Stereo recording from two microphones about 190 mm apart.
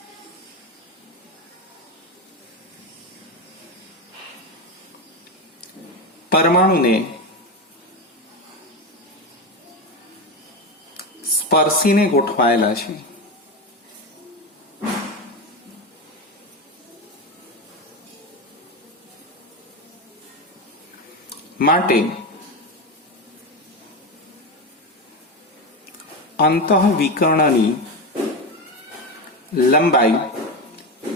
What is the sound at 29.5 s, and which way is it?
Speech, 50° left (ahead or behind).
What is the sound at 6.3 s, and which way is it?
Speech, 50° left (ahead or behind).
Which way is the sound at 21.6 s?
50° left (ahead or behind).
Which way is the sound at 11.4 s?
50° left (ahead or behind).